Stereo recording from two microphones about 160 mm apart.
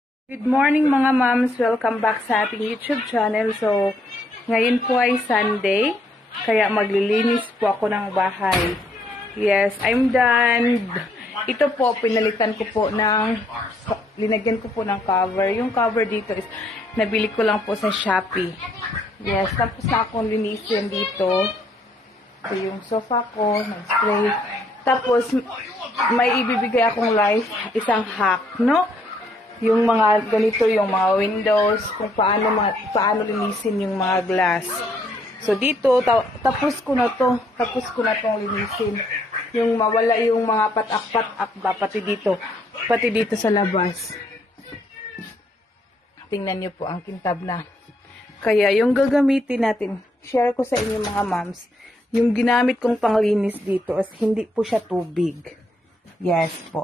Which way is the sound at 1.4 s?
10° left (ahead or behind).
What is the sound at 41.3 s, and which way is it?
Speech, 5° right (ahead or behind).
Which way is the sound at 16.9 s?
5° left (ahead or behind).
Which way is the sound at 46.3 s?
25° left (ahead or behind).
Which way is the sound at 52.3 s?
5° left (ahead or behind).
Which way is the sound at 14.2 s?
25° left (ahead or behind).